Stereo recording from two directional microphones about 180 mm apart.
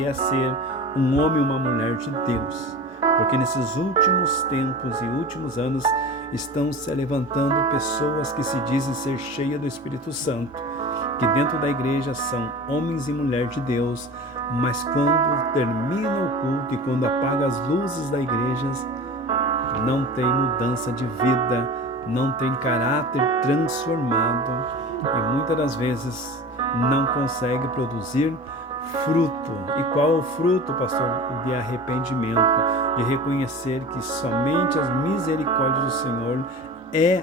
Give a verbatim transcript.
é ser um homem e uma mulher de Deus, porque nesses últimos tempos e últimos anos estão se levantando pessoas que se dizem ser cheias do Espírito Santo, que dentro da igreja são homens e mulheres de Deus, mas quando termina o culto e quando apaga as luzes da igreja, não tem mudança de vida, não tem caráter transformado e muitas das vezes não consegue produzir fruto. E qual é o fruto, pastor? De arrependimento, de reconhecer que somente as misericórdias do Senhor é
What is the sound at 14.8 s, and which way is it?
Speech, 25° right (ahead or behind).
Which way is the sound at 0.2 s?
35° right (ahead or behind).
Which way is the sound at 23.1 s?
30° right (ahead or behind).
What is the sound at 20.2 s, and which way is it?
Speech, 30° right (ahead or behind).